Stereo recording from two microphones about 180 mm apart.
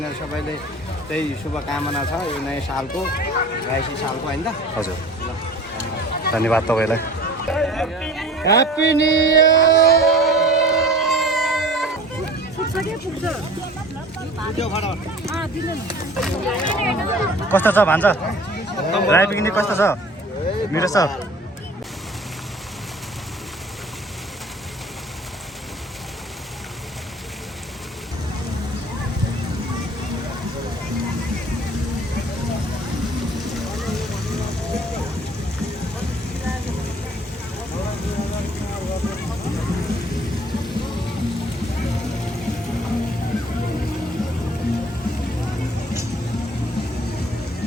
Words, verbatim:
सबैले त्यही शुभकामना छ यो नयाँ सालको बाइसी सालको हैन त हजुर धन्यवाद तपाईलाई ह्यापी न्यू इयर कस्तो छ भन्छ राई पिकनिक कस्तो छ मेरो सर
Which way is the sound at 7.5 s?
Centre (ahead or behind).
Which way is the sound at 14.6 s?
35° left (ahead or behind).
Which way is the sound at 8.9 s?
65° left (ahead or behind).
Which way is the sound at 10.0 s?
Centre (ahead or behind).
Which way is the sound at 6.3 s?
5° left (ahead or behind).